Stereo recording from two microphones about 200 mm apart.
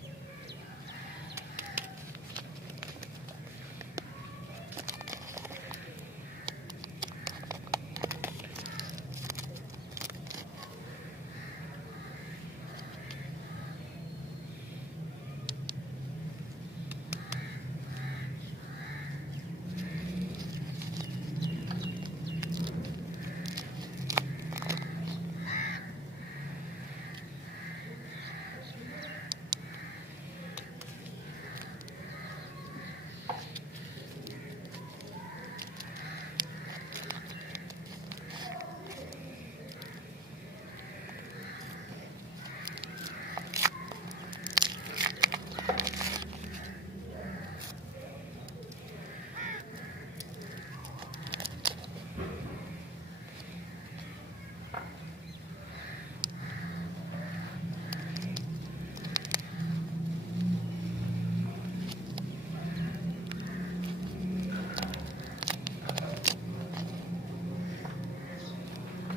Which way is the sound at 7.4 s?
15° right (ahead or behind).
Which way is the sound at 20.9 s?
20° right (ahead or behind).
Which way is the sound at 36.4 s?
20° right (ahead or behind).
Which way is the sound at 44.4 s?
20° right (ahead or behind).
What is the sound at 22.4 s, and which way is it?
Vehicle, 20° right (ahead or behind).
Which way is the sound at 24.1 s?
15° right (ahead or behind).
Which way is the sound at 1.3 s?
10° right (ahead or behind).